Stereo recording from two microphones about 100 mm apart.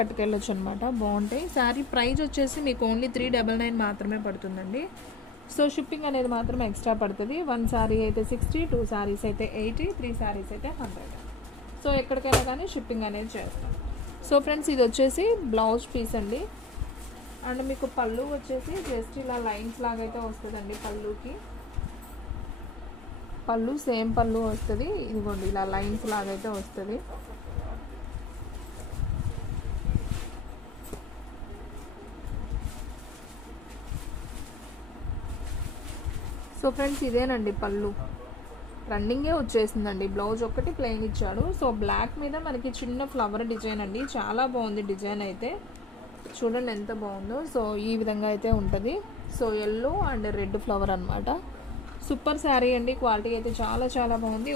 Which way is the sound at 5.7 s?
90° left.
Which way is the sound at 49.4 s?
40° left (ahead or behind).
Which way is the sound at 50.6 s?
65° left (ahead or behind).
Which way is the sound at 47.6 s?
75° left (ahead or behind).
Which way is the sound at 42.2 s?
50° left (ahead or behind).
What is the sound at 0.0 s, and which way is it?
A woman's voice, 90° left.